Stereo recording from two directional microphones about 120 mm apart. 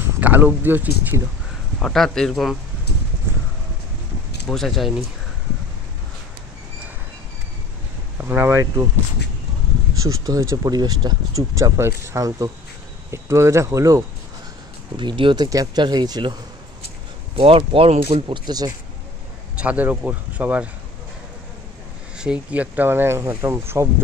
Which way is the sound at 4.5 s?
5° left (ahead or behind).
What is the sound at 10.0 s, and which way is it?
Speech, 30° right (ahead or behind).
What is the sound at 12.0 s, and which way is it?
Speech, 25° right (ahead or behind).